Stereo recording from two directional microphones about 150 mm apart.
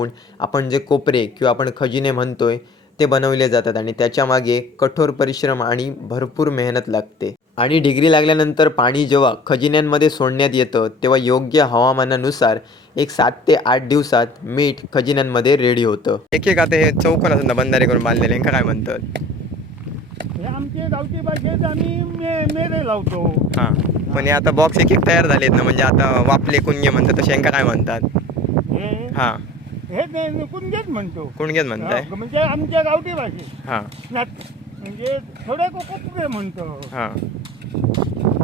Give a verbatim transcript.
आपण जे कोपरे किंवा आपण खजिने म्हणतोय ते बनवले जातात आणि त्याच्यामागे कठोर परिश्रम आणि भरपूर मेहनत लागते. आणि डिग्री लागल्यानंतर पाणी जेव्हा खजिन्यांमध्ये सोडण्यात येतं तेव्हा योग्य हवामानानुसार एक सात ते आठ दिवसात मीठ खजिन्यांमध्ये रेडी होतं. एक एक आता हे चौकोन असं बंधारे करून बांधलेले यांना काय म्हणतात? आमच्या गावठी भाषेत आम्ही मेरे लावतो. हां, पण हे आता बॉक्स एक एक तयार झालेत ना, म्हणजे आता वापले कुंगे म्हणतात तसे यांना काय म्हणतात? हां, हे कुंगेच म्हणतो. कुंगेच म्हणताय म्हणजे आमच्या गावठी भाषेत. हां, म्हणजे थोडे कोपरे म्हणतो. हां.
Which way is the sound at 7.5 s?
35° left (ahead or behind).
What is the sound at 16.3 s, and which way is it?
Speech, 5° right (ahead or behind).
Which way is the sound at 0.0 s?
25° left (ahead or behind).